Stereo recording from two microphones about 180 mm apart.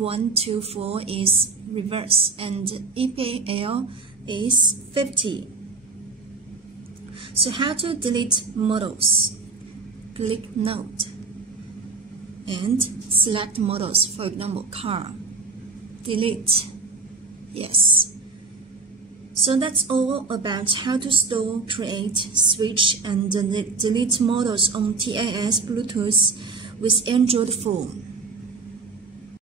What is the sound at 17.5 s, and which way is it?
A woman's voice, 30° right (ahead or behind).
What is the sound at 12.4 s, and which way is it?
A woman's voice, 30° right (ahead or behind).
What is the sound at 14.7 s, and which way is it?
A woman's voice, 35° right (ahead or behind).